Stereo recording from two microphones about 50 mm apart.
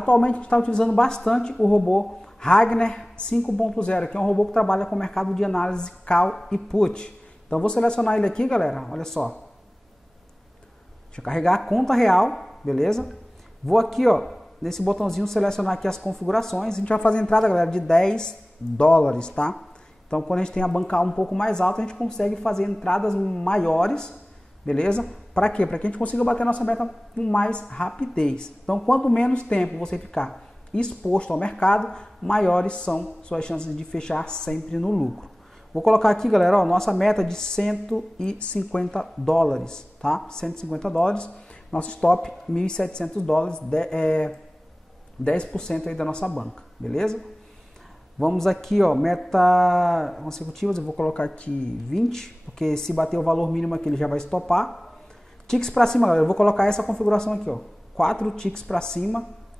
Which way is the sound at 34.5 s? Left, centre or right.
Centre.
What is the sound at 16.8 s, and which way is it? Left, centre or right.
A woman's voice, left.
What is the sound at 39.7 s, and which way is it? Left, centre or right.
Speech, centre.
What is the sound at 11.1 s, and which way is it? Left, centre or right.
A woman's voice, centre.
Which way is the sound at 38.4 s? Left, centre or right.
Left.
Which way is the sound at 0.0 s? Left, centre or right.
Left.